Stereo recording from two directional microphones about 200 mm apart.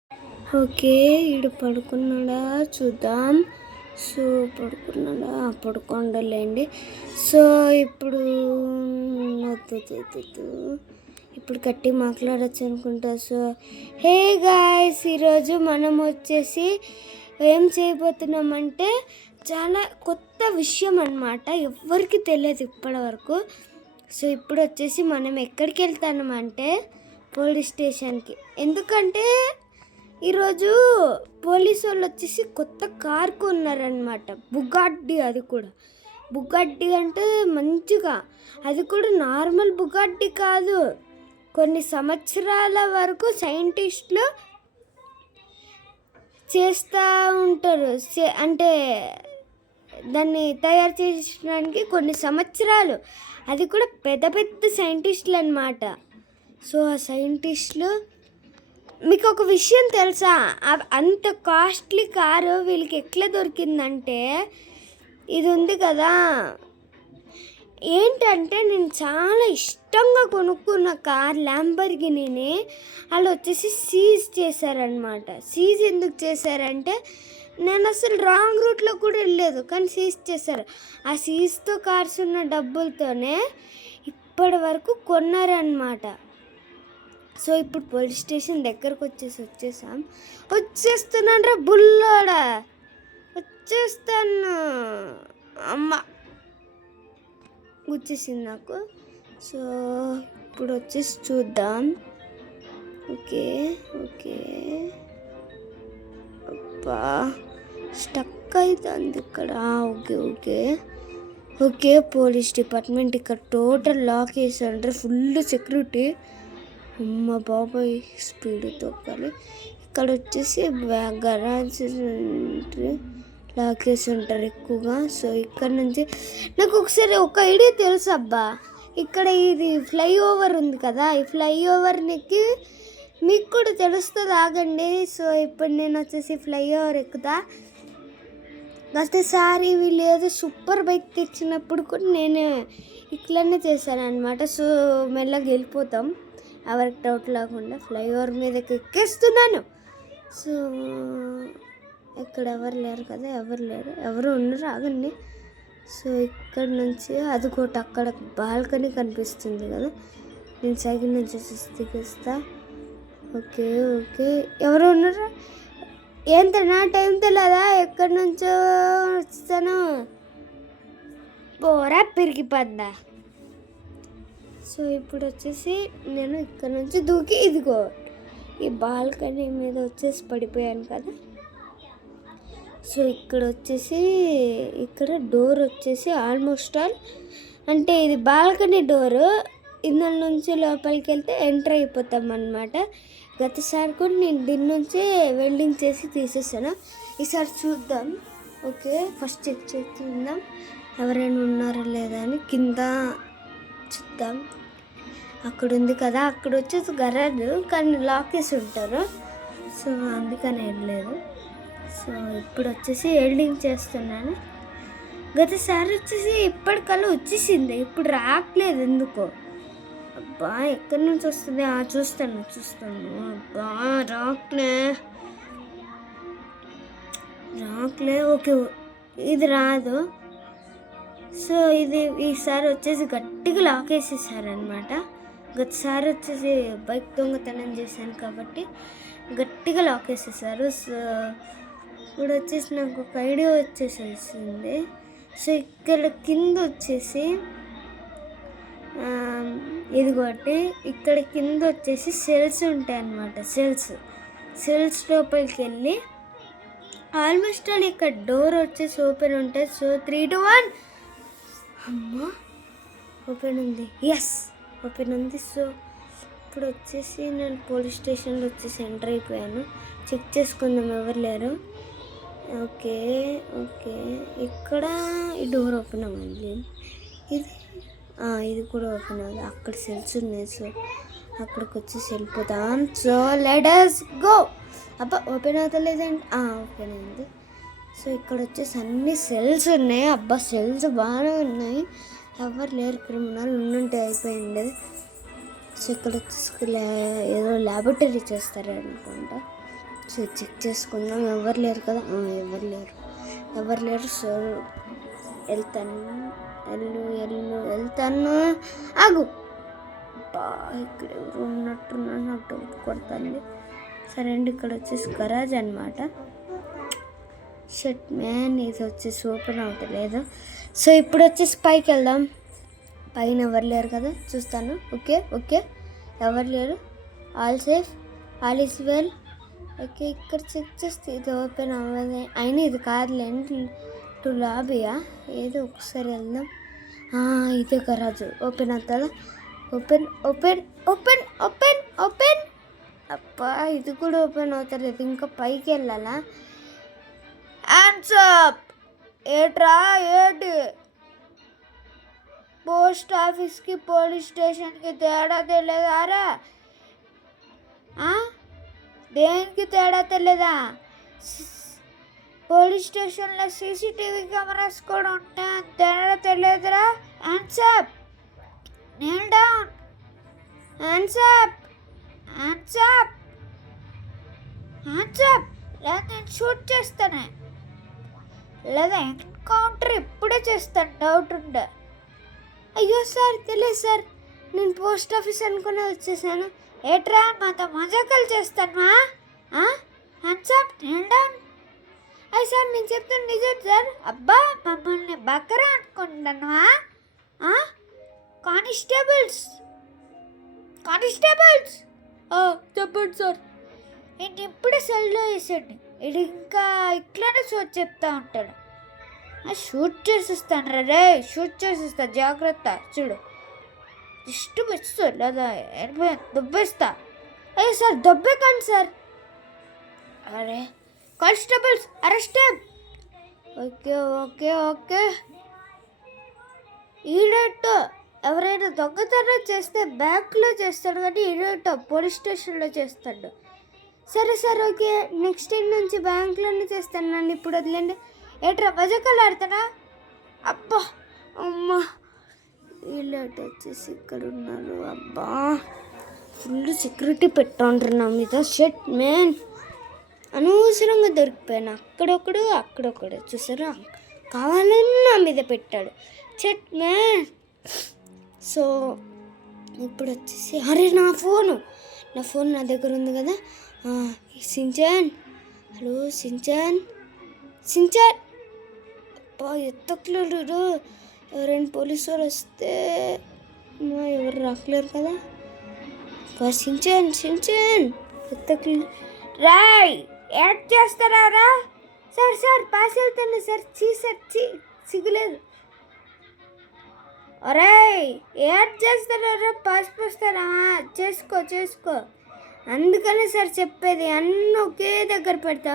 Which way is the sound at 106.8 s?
20° right (ahead or behind).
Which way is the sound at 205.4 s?
Centre (ahead or behind).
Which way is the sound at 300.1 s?
15° right (ahead or behind).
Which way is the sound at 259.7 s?
10° right (ahead or behind).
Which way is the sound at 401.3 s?
20° right (ahead or behind).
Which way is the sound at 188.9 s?
25° right (ahead or behind).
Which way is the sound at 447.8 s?
20° right (ahead or behind).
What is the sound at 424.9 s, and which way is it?
Child singing, 20° right (ahead or behind).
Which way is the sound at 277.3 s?
15° right (ahead or behind).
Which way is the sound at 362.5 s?
20° right (ahead or behind).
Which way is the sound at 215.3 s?
10° right (ahead or behind).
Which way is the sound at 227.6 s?
10° right (ahead or behind).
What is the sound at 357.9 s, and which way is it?
A child's voice, 20° right (ahead or behind).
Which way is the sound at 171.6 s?
30° right (ahead or behind).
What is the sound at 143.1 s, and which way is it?
A woman's voice, 20° right (ahead or behind).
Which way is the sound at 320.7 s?
35° right (ahead or behind).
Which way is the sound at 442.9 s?
15° right (ahead or behind).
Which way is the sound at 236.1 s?
10° right (ahead or behind).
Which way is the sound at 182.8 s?
25° right (ahead or behind).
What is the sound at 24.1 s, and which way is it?
A woman's voice, 25° right (ahead or behind).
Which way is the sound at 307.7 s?
20° right (ahead or behind).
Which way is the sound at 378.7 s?
20° right (ahead or behind).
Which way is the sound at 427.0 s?
20° right (ahead or behind).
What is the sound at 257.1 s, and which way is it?
A woman's voice, 10° right (ahead or behind).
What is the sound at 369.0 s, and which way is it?
Speech, 15° right (ahead or behind).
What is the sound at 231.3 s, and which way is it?
A woman's voice, 10° right (ahead or behind).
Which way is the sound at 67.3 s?
20° right (ahead or behind).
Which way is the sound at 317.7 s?
15° right (ahead or behind).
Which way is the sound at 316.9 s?
10° right (ahead or behind).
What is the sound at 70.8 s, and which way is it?
A woman's voice, 20° right (ahead or behind).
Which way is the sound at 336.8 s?
20° right (ahead or behind).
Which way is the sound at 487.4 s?
20° right (ahead or behind).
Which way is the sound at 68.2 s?
20° right (ahead or behind).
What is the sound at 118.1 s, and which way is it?
A child's voice, 20° right (ahead or behind).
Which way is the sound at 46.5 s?
25° right (ahead or behind).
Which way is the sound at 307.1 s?
5° right (ahead or behind).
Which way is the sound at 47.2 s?
20° right (ahead or behind).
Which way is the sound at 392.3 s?
25° right (ahead or behind).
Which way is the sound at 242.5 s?
10° right (ahead or behind).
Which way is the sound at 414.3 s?
25° right (ahead or behind).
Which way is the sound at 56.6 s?
20° right (ahead or behind).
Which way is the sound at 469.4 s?
15° right (ahead or behind).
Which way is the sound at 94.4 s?
15° right (ahead or behind).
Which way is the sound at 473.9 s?
15° right (ahead or behind).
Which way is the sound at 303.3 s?
20° right (ahead or behind).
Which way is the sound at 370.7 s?
15° right (ahead or behind).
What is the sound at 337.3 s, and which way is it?
Speech, 20° right (ahead or behind).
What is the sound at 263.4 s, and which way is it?
A woman's voice, 10° right (ahead or behind).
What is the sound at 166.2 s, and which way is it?
A child's voice, 15° right (ahead or behind).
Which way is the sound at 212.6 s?
10° right (ahead or behind).